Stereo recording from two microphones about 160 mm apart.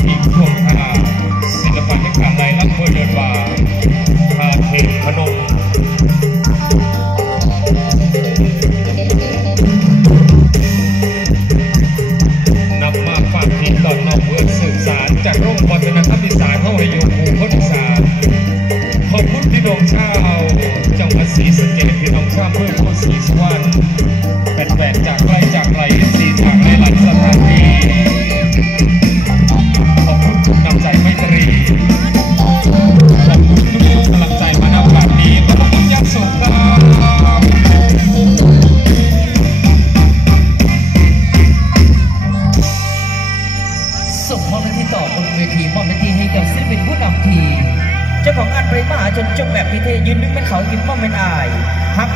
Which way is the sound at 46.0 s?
55° left (ahead or behind).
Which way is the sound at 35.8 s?
50° left (ahead or behind).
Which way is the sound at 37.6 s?
35° left (ahead or behind).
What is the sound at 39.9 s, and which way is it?
Music, 50° left (ahead or behind).